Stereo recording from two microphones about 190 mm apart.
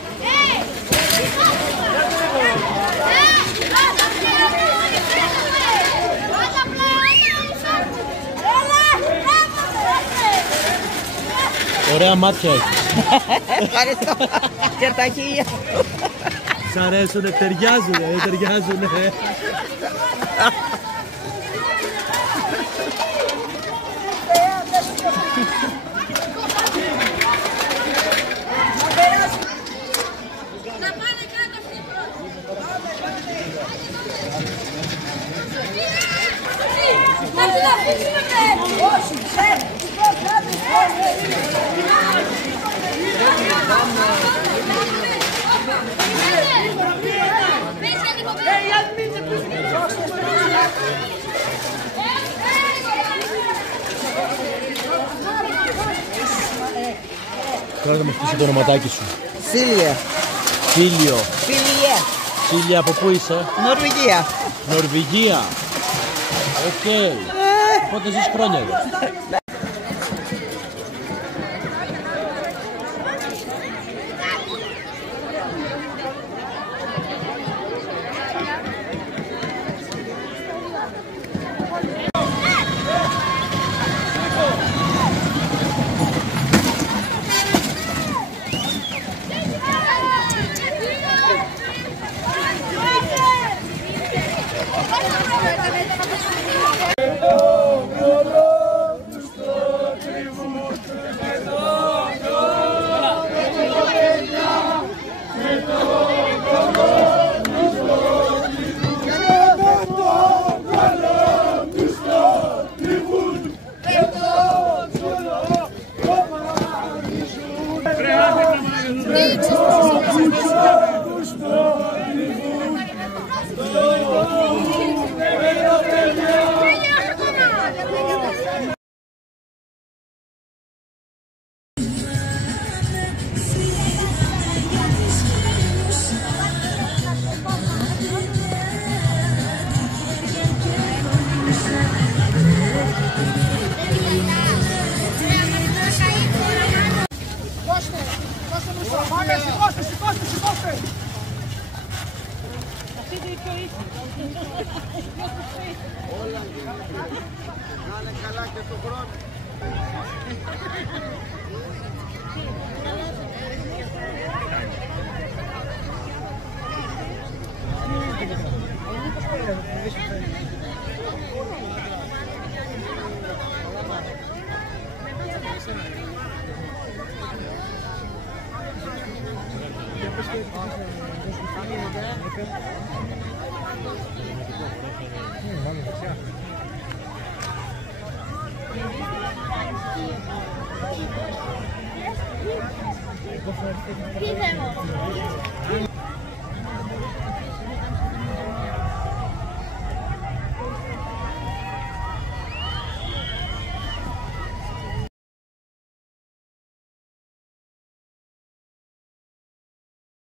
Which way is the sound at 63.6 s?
5° left (ahead or behind).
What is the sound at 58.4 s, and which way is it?
Speech, 40° right (ahead or behind).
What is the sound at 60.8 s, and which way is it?
Speech, 30° right (ahead or behind).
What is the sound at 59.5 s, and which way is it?
Speech, 20° right (ahead or behind).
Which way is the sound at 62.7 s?
25° right (ahead or behind).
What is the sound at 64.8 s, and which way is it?
Speech, 25° right (ahead or behind).